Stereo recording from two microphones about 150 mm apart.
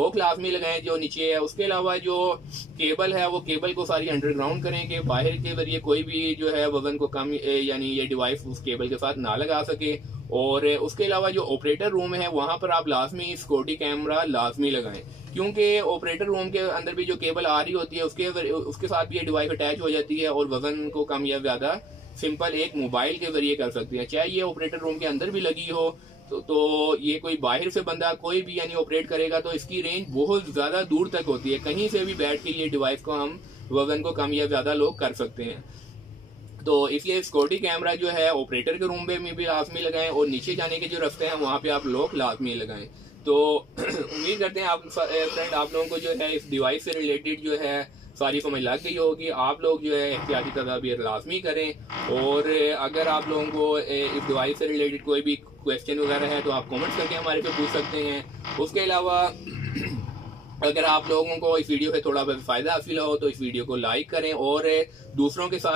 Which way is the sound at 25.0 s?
15° right (ahead or behind).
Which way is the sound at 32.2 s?
15° right (ahead or behind).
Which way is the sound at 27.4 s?
15° right (ahead or behind).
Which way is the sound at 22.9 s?
15° right (ahead or behind).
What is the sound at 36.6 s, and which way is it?
A man's voice, 15° right (ahead or behind).